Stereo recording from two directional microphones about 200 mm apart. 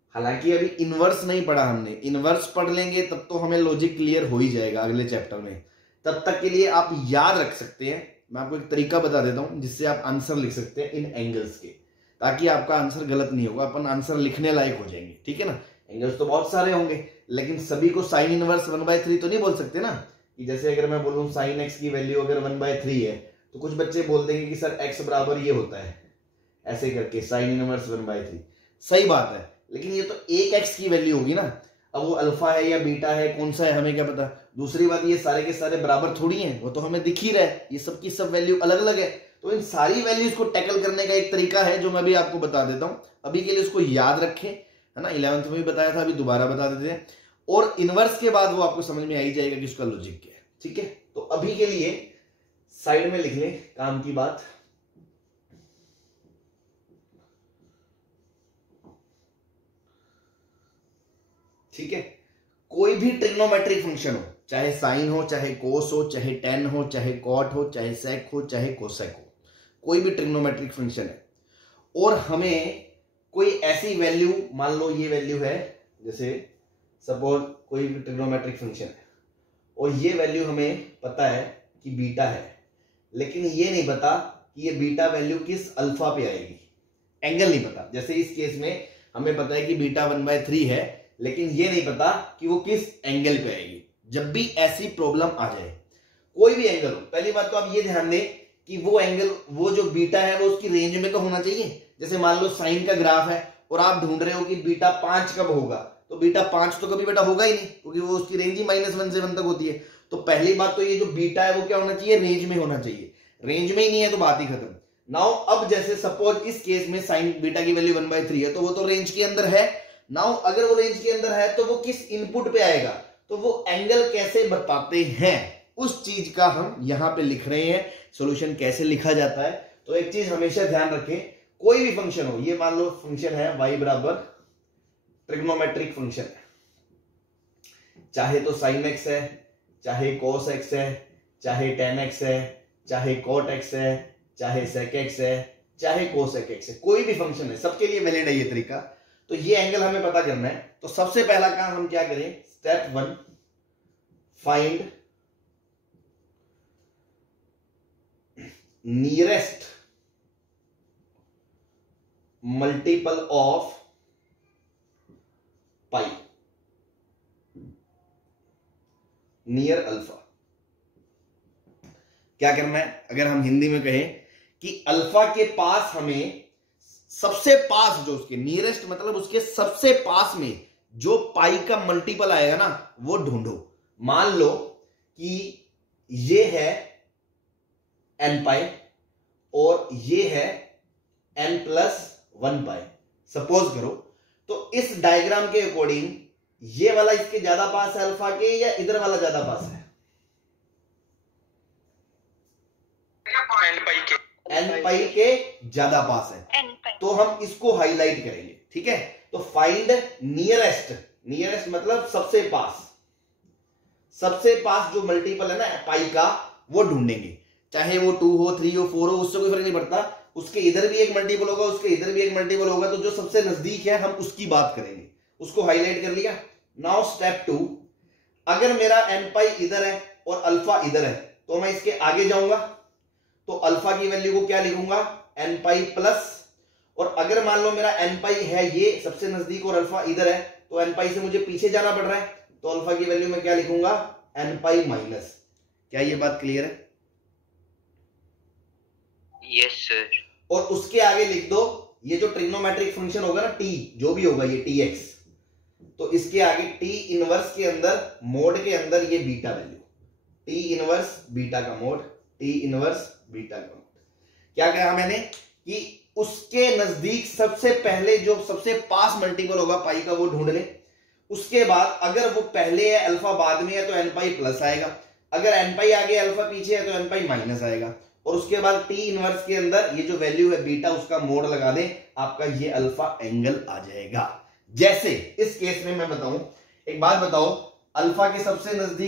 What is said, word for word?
हालांकि अभी इनवर्स नहीं पढ़ा हमने, इनवर्स पढ़ लेंगे तब तो हमें लॉजिक क्लियर हो ही जाएगा अगले चैप्टर में। तब तक के लिए आप याद रख सकते हैं, मैं आपको एक तरीका बता देता हूं जिससे आप आंसर लिख सकते हैं इन एंगल्स के, ताकि आपका आंसर गलत नहीं होगा, अपन आंसर लिखने लायक हो जाएंगे, ठीक है ना। एंगल्स तो बहुत सारे होंगे, लेकिन सभी को sine inverse one by three तो नहीं बोल सकते ना, कि जैसे अगर मैं बोलूं साइन एक्स की वैल्यू अगर वन बाय थ्री है तो कुछ बच्चे बोल देंगे कि सर एक्स बराबर ये होता है, ऐसे करके sine inverse one by three. सही बात है, लेकिन ये तो एक एक्स की वैल्यू होगी ना, अब वो अल्फा है या बीटा है कौन सा है हमें क्या पता। दूसरी बात ये सारे के सारे बराबर थोड़ी हैं, वो तो हमें दिख ही रहा है, ये सब की सब वैल्यू अलग अलग है। तो इन सारी वैल्यूज को टैकल करने का एक तरीका है जो मैं भी आपको बता देता हूं, अभी के लिए उसको याद रखें, है ना। इलेवेंथ में भी बताया था, अभी दोबारा बता देते हैं, और इनवर्स के बाद वो आपको समझ में आ ही जाएगा कि उसका लॉजिक क्या है, ठीक है। तो अभी के लिए साइड में लिख लें काम की बात। ठीक है, कोई भी ट्रिग्नोमेट्रिक फंक्शन हो, चाहे साइन हो, चाहे कोस हो, चाहे टेन हो, चाहे कॉट हो, चाहे सेक हो, चाहे कोसेक हो, कोई भी ट्रिग्नोमेट्रिक फंक्शन है, और हमें कोई ऐसी वैल्यू, मान लो ये वैल्यू है, जैसे सपोज कोई भी ट्रिग्नोमेट्रिक फंक्शन है और ये वैल्यू हमें पता है कि बीटा है, लेकिन ये नहीं पता कि ये बीटा वैल्यू किस अल्फा पे आएगी, एंगल नहीं पता। जैसे इस केस में हमें पता है कि बीटा वन बाय थ्री है, लेकिन ये नहीं पता कि वो किस एंगल पे आएगी। जब भी ऐसी प्रॉब्लम आ जाए, कोई भी एंगल हो, पहली बात तो आप ये ध्यान दें कि वो एंगल, वो जो बीटा है वो उसकी रेंज में तो होना चाहिए। जैसे मान लो साइन का ग्राफ है और आप ढूंढ रहे हो कि बीटा पांच कब होगा, तो बीटा पांच तो कभी बेटा होगा ही नहीं, क्योंकि वो उसकी रेंज ही माइनस वन से वन तक होती है। तो पहली बात तो ये जो बीटा है वो क्या होना चाहिए, रेंज में होना चाहिए। रेंज में ही नहीं है तो बात ही खत्म। नाउ अब जैसे सपोज इस केस में साइन बीटा की वैल्यू वन बाय थ्री है, तो वो तो रेंज के अंदर है। नाउ अगर वो रेंज के अंदर है तो वो किस इनपुट पे आएगा, तो वो एंगल कैसे बताते हैं, उस चीज का हम यहां पे लिख रहे हैं। सॉल्यूशन कैसे लिखा जाता है, तो एक चीज हमेशा ध्यान रखें, कोई भी फंक्शन हो, ये मान लो फंक्शन है y बराबर ट्रिग्नोमेट्रिक फंक्शन है, चाहे तो साइन एक्स है, चाहे कोस एक्स है, चाहे टेन एक्स है, चाहे कॉट एक्स है, चाहे सेक एक्स है, चाहे कोसेक एक्स है, कोई भी फंक्शन है, सबके लिए वैलिड है ये तरीका। तो ये एंगल हमें पता करना है, तो सबसे पहला काम हम क्या करें, step one, find nearest multiple of pi near alpha. क्या करना है, अगर हम हिंदी में कहें कि अल्फा के पास हमें सबसे पास, जो उसके नियरेस्ट मतलब उसके सबसे पास में जो पाई का मल्टीपल आएगा ना, वो ढूंढो। मान लो कि ये है एन पाई और ये है N plus one pi, suppose करो। तो इस डायग्राम के अकॉर्डिंग ये वाला इसके ज्यादा पास है अल्फा के, या इधर वाला ज्यादा पास है, एन पाई के, एन पाई के ज्यादा पास है, तो हम इसको हाईलाइट करेंगे। ठीक है, तो फाइंड नियरेस्ट, नियरेस्ट मतलब सबसे पास, सबसे पास जो मल्टीपल है ना पाई का, वो ढूंढेंगे। चाहे वो टू हो, थ्री हो, फोर हो, उससे कोई फर्क नहीं पड़ता। उसके इधर भी एक मल्टीपल होगा, उसके इधर भी एक मल्टीपल होगा, तो जो सबसे नजदीक है हम उसकी बात करेंगे। उसको हाईलाइट कर लिया। नाउ स्टेप टू, अगर मेरा एन पाई इधर है और अल्फा इधर है, तो मैं इसके आगे जाऊंगा, तो अल्फा की वैल्यू को क्या लिखूंगा, एन पाई प्लस, और अगर मान लो मेरा एन पाई है ये सबसे नजदीक और अल्फा इधर है, तो एन पाई से मुझे पीछे जाना पड़ रहा है, तो अल्फा की वैल्यू में क्या लिखूंगा, एन पाई माइनस। क्या ये बात क्लियर है? Yes sir. और उसके आगे लिख दो, ये जो ट्रिग्नोमेट्रिक फंक्शन होगा ना, टी जो भी होगा, ये टी एक्स, तो इसके आगे टी इनवर्स के अंदर, मोड के अंदर ये beta value, T inverse beta का मोड, टी इनवर्स बीटा का मोड। क्या कहा मैंने कि उसके नजदीक सबसे पहले जो सबसे पास मल्टीपल होगा पाई का, वो ढूंढ ले। उसके बाद अगर वो पहले है अल्फा बाद में है, तो एन पाई प्लस आएगा, अगर एन पाई आगे अल्फा पीछे है, तो एन पाई माइनस आएगा। और उसके बाद टी इनवर्स के अंदर ये जो वैल्यू है बीटा, उसका मोड लगा दें, आपका ये अल्फा एंगल आ जाएगा। जैसे इस केस में मैं बताऊं, एक बात बताओ, अल्फा के सबसे नजदीक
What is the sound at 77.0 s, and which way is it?
A man's voice, 35° left (ahead or behind).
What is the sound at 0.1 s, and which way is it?
Speech, 20° left (ahead or behind).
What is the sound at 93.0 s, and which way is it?
A man's voice, 30° left (ahead or behind).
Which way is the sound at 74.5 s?
20° left (ahead or behind).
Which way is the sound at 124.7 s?
35° left (ahead or behind).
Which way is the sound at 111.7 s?
30° left (ahead or behind).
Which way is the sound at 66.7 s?
25° left (ahead or behind).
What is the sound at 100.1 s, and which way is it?
A man's voice, 30° left (ahead or behind).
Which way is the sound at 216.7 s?
35° left (ahead or behind).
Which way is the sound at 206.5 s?
60° left (ahead or behind).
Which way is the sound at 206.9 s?
30° left (ahead or behind).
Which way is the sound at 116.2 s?
30° left (ahead or behind).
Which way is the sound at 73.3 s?
30° left (ahead or behind).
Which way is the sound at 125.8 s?
20° left (ahead or behind).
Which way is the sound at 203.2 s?
60° left (ahead or behind).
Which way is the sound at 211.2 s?
35° left (ahead or behind).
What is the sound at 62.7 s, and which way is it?
A man's voice, 30° left (ahead or behind).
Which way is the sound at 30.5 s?
25° left (ahead or behind).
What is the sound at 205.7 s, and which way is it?
Speech, 35° left (ahead or behind).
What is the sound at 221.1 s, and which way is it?
Speech, 35° left (ahead or behind).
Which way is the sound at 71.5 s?
25° left (ahead or behind).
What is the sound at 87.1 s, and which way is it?
A man's voice, 35° left (ahead or behind).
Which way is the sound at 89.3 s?
25° left (ahead or behind).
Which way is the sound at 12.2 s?
25° left (ahead or behind).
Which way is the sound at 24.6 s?
15° left (ahead or behind).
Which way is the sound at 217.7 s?
25° left (ahead or behind).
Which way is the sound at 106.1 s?
30° left (ahead or behind).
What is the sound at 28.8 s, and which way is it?
Speech, 25° left (ahead or behind).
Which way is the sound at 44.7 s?
25° left (ahead or behind).